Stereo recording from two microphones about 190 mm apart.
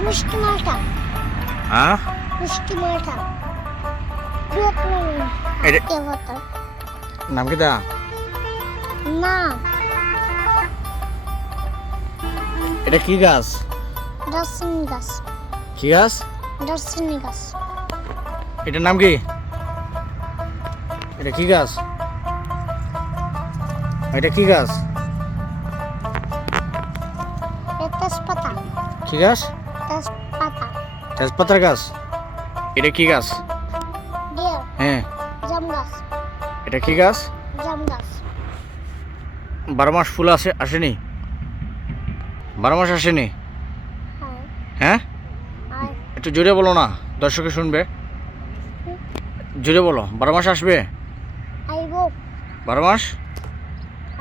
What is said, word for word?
Mushki malta. হ্যাঁ মুশকি মালটা এটা কে বলতো নাম কি দা না এটা কি গাছ দারচিনি গাছ কি গাছ দারচিনি গাছ এটার নাম কি এটা কি গাছ এটা কি গাছ তেজপাতা কি গাছ তেজপাতা তেজপাতার গাছ এটা কি গাছ হ্যাঁ জাম গাছ এটা কি গাছ জাম গাছ বারো মাস ফুল আসে আসেনি বারো মাস আসেনি হ্যাঁ একটু জোরে বলো না দর্শকে শুনবে জোরে বলো বারো মাস আসবে বারো মাস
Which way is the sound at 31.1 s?
20° left (ahead or behind).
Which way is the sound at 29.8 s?
5° right (ahead or behind).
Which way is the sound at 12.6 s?
25° left (ahead or behind).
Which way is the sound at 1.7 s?
15° left (ahead or behind).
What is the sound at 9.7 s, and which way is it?
Vehicle, 45° left (ahead or behind).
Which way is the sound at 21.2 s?
20° left (ahead or behind).